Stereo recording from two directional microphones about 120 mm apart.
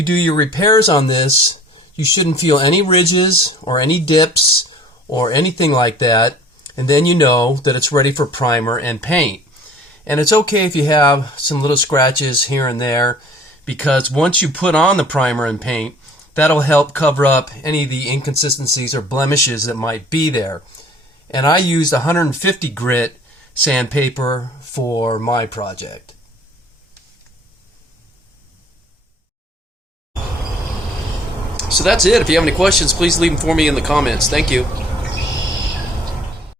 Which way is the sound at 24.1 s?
30° left (ahead or behind).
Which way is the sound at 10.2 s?
35° left (ahead or behind).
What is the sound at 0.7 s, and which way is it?
Speech, 50° left (ahead or behind).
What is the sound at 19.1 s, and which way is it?
Speech, 25° left (ahead or behind).